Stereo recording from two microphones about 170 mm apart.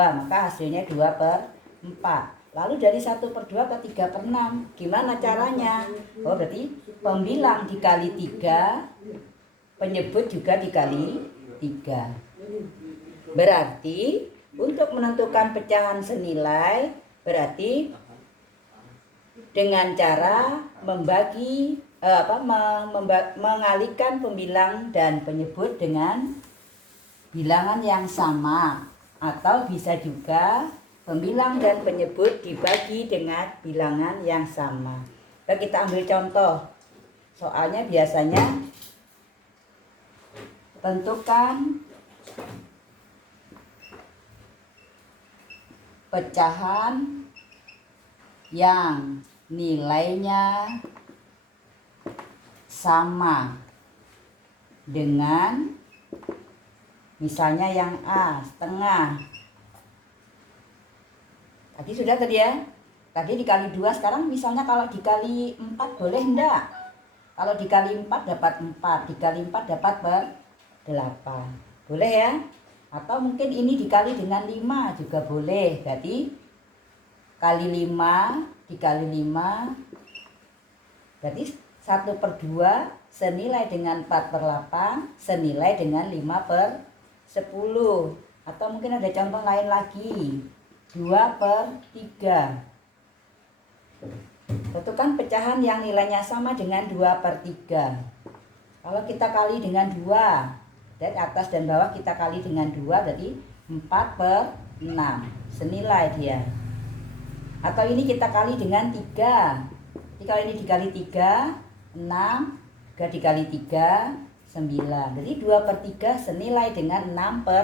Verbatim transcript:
Maka hasilnya dua per empat. Lalu dari satu per dua ke tiga per enam. Gimana caranya? Oh, berarti pembilang dikali tiga, penyebut juga dikali tiga. Berarti untuk menentukan pecahan senilai, berarti dengan cara membagi eh, apa memba, mengalihkan pembilang dan penyebut dengan bilangan yang sama, atau bisa juga pembilang dan penyebut dibagi dengan bilangan yang sama. Kita ambil contoh. Soalnya biasanya tentukan pecahan yang nilainya sama dengan, misalnya yang A setengah. Tadi sudah tadi ya. Tadi dikali dua, sekarang misalnya kalau dikali empat boleh enggak? Kalau dikali empat dapat empat, dikali empat dapat ber delapan. Boleh ya? Atau mungkin ini dikali dengan lima juga boleh. Berarti kali lima dikali lima, berarti satu per dua senilai dengan empat per delapan, senilai dengan lima per sepuluh. Atau mungkin ada contoh lain lagi, dua per tiga. Tentukan pecahan yang nilainya sama dengan dua per tiga. Kalau kita kali dengan dua, dari atas dan bawah kita kali dengan dua, berarti empat per enam, senilai dia. Atau ini kita kali dengan tiga. Jadi kalau ini dikali tiga, enam, juga dikali tiga, sembilan. Jadi dua per tiga senilai dengan enam per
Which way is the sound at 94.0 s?
Centre (ahead or behind).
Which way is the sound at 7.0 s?
40° left (ahead or behind).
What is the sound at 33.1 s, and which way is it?
A woman's voice, 50° left (ahead or behind).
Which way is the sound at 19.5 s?
45° left (ahead or behind).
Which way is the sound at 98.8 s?
40° left (ahead or behind).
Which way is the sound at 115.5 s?
40° left (ahead or behind).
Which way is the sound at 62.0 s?
40° left (ahead or behind).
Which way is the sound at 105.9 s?
40° left (ahead or behind).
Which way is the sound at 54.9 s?
30° left (ahead or behind).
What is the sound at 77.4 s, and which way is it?
A woman's voice, 35° left (ahead or behind).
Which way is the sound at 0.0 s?
40° left (ahead or behind).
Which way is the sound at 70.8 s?
40° left (ahead or behind).